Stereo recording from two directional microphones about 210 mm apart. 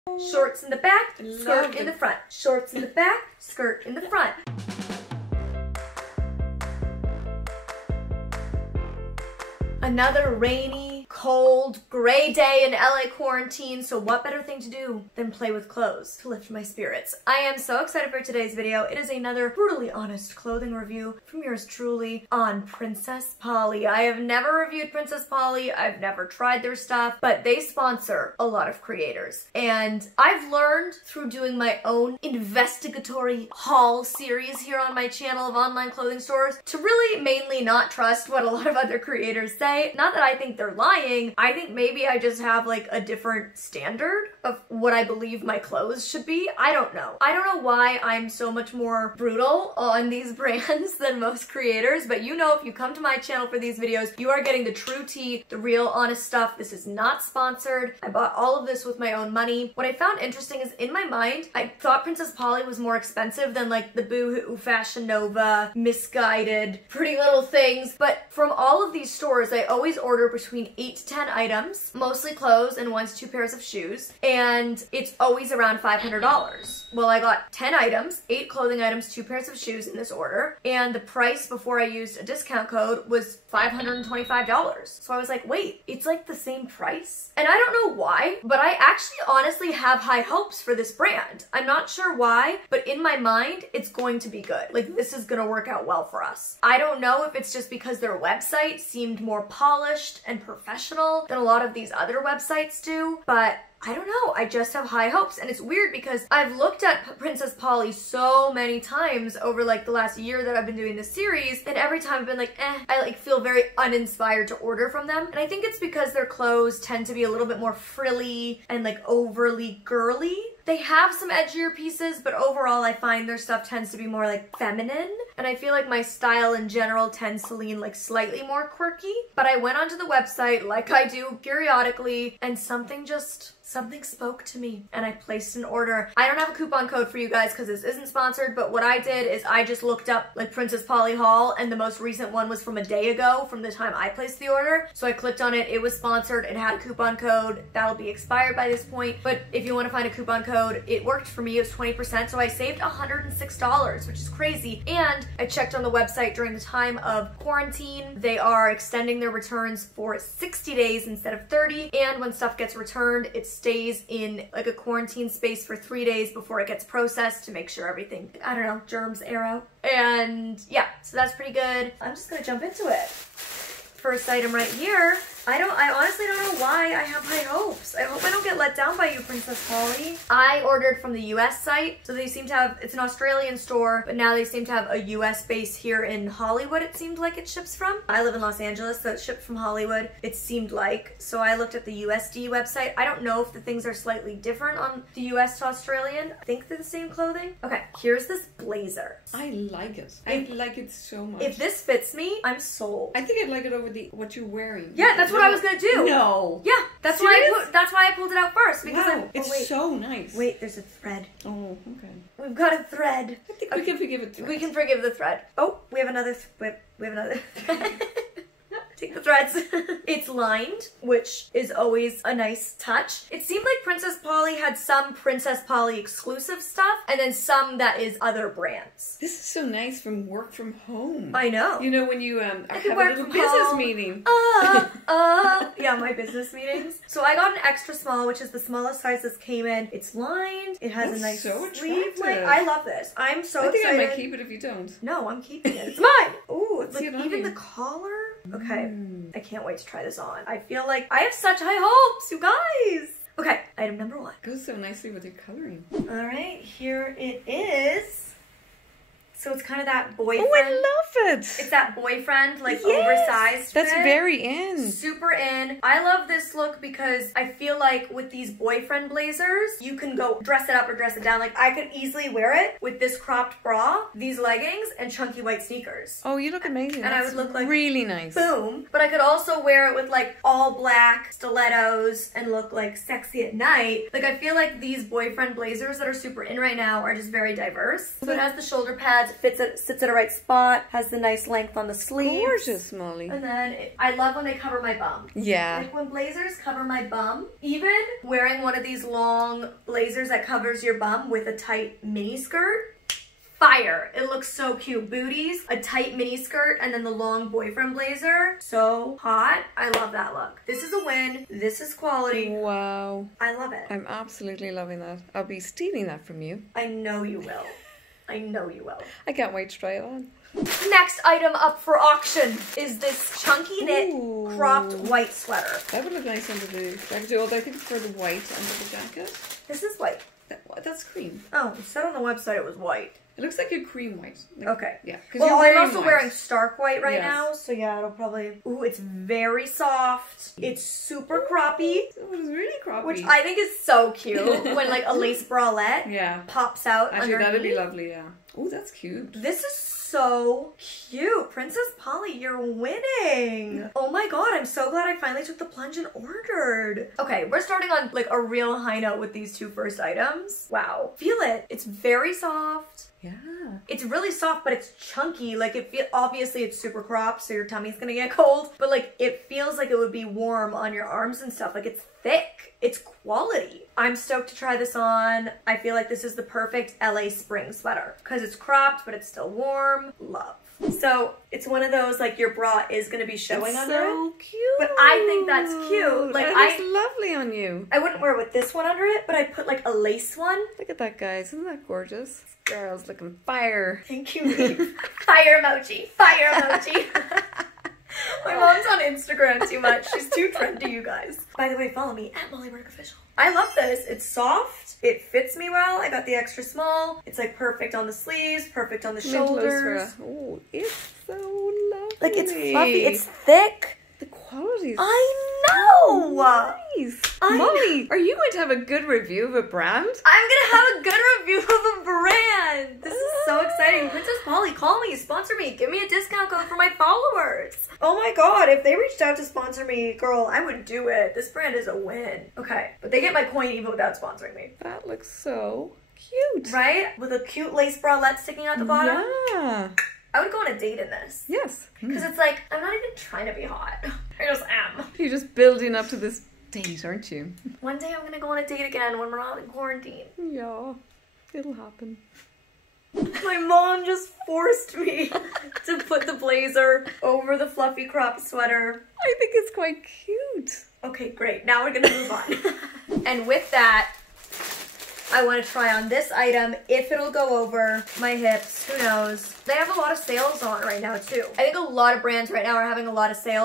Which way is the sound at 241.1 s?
40° left (ahead or behind).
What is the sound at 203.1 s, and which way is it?
A woman's voice, 35° left (ahead or behind).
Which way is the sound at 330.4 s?
40° left (ahead or behind).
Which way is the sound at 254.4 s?
40° left (ahead or behind).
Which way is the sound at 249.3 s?
5° right (ahead or behind).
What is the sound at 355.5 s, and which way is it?
Speech, centre (ahead or behind).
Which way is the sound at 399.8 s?
5° right (ahead or behind).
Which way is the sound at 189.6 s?
Centre (ahead or behind).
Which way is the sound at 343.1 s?
5° right (ahead or behind).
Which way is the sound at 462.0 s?
20° right (ahead or behind).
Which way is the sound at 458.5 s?
Centre (ahead or behind).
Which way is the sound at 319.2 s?
Centre (ahead or behind).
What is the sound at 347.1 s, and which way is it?
Speech, 40° left (ahead or behind).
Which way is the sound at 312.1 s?
5° right (ahead or behind).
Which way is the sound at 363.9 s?
Centre (ahead or behind).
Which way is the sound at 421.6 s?
Centre (ahead or behind).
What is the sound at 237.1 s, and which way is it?
A woman's voice, 5° right (ahead or behind).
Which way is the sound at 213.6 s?
30° left (ahead or behind).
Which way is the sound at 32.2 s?
Centre (ahead or behind).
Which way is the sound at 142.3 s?
5° right (ahead or behind).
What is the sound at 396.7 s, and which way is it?
Speech, 5° right (ahead or behind).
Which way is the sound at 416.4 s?
5° right (ahead or behind).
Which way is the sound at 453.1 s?
Centre (ahead or behind).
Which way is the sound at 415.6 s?
10° right (ahead or behind).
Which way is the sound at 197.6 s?
5° right (ahead or behind).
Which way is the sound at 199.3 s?
35° left (ahead or behind).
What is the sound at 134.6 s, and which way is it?
Speech, centre (ahead or behind).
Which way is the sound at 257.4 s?
Centre (ahead or behind).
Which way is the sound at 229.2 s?
30° left (ahead or behind).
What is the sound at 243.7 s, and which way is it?
Speech, 35° left (ahead or behind).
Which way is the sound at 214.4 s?
Centre (ahead or behind).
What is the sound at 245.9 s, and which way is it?
A woman's voice, centre (ahead or behind).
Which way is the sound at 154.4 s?
Centre (ahead or behind).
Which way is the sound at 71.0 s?
Centre (ahead or behind).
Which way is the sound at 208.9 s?
30° left (ahead or behind).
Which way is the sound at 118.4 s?
5° right (ahead or behind).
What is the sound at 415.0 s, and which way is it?
Speech, 20° right (ahead or behind).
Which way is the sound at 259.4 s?
Centre (ahead or behind).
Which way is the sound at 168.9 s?
Centre (ahead or behind).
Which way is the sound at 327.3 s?
30° left (ahead or behind).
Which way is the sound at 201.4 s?
5° right (ahead or behind).